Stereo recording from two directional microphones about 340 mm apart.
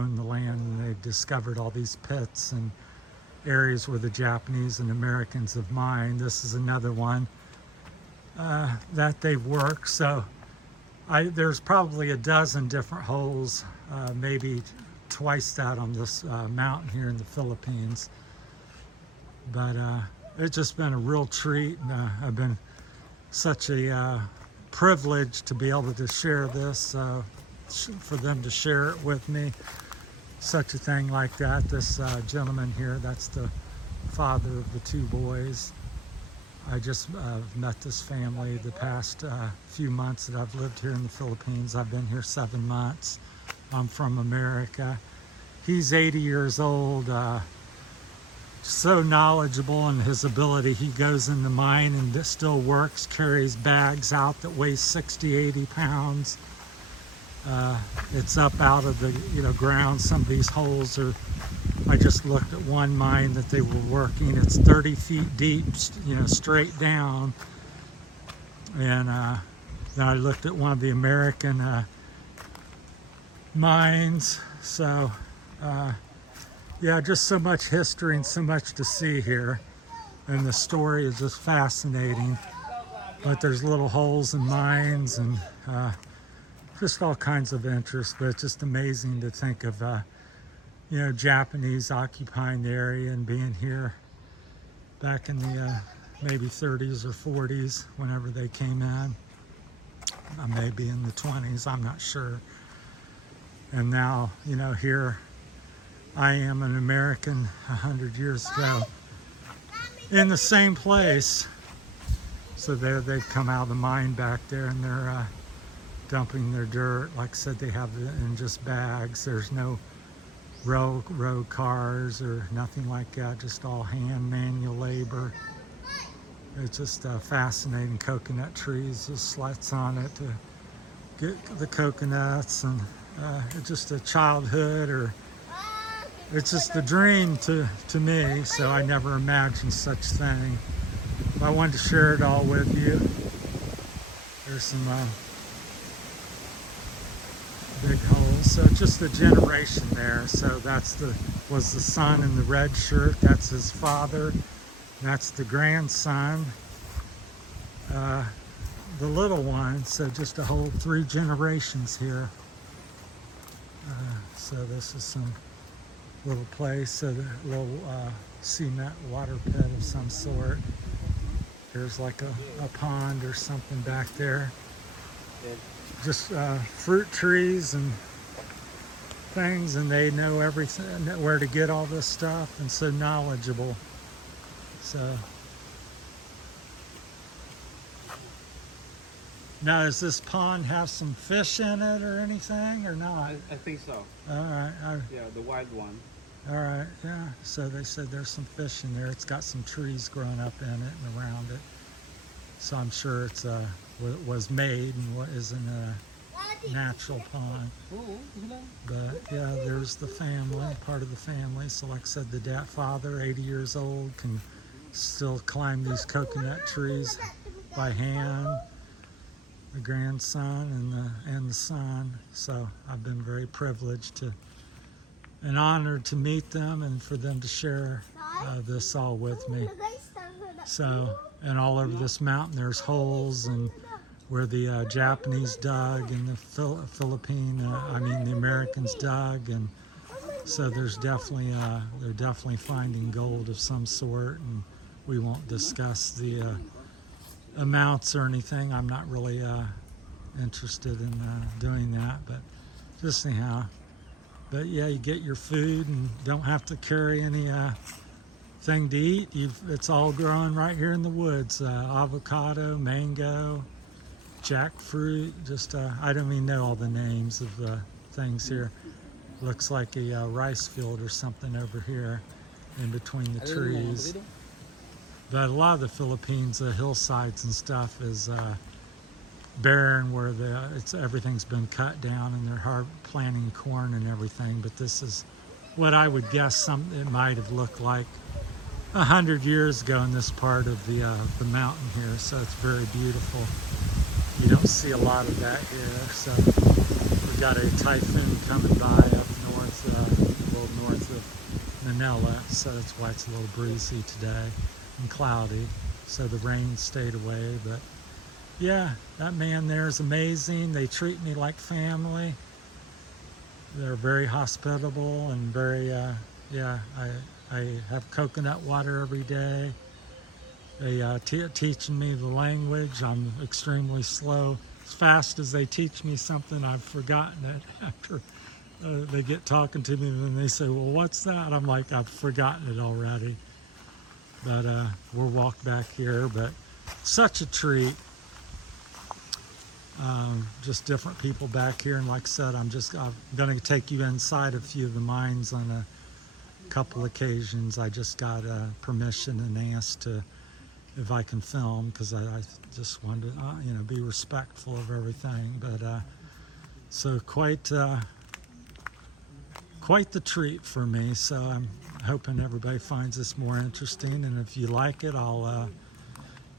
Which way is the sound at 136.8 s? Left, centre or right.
Centre.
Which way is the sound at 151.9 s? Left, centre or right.
Centre.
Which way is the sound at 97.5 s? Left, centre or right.
Centre.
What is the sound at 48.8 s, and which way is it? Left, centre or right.
Speech, centre.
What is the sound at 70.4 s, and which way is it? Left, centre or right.
Speech, centre.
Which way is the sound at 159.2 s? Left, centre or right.
Centre.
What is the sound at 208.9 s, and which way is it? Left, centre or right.
Speech, right.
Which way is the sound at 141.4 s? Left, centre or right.
Centre.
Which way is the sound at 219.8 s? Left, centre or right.
Centre.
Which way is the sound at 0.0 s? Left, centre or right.
Centre.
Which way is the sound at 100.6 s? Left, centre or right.
Centre.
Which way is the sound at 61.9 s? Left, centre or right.
Centre.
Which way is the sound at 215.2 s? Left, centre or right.
Centre.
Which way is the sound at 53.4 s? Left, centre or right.
Centre.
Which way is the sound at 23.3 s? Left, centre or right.
Centre.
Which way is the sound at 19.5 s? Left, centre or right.
Centre.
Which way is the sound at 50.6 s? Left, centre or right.
Centre.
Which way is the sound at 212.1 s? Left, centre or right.
Centre.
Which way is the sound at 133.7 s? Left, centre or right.
Centre.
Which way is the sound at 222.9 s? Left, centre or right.
Right.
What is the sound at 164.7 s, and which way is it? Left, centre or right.
Speech, centre.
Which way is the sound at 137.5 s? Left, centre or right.
Centre.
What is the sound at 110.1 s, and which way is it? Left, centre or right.
Speech, centre.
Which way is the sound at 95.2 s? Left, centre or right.
Centre.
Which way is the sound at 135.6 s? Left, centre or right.
Centre.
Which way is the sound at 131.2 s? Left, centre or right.
Centre.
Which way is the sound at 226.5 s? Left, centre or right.
Right.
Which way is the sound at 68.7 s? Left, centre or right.
Centre.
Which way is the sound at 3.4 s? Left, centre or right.
Centre.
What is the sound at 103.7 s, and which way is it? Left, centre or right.
Speech, centre.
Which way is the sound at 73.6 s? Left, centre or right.
Centre.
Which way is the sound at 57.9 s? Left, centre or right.
Centre.